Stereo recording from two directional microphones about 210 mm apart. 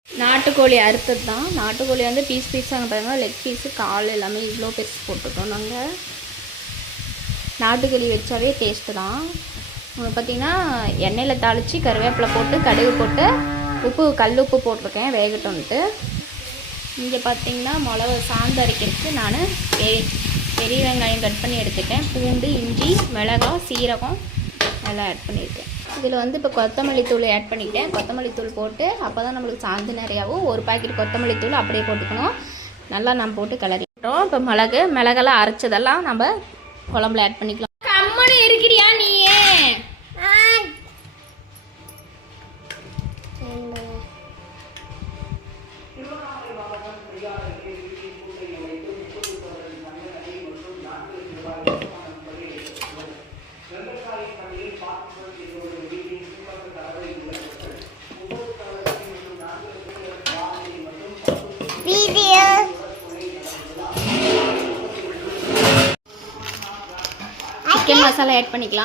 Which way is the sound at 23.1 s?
Centre (ahead or behind).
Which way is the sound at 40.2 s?
30° right (ahead or behind).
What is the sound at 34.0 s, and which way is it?
A woman's voice, 5° left (ahead or behind).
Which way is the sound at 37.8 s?
15° left (ahead or behind).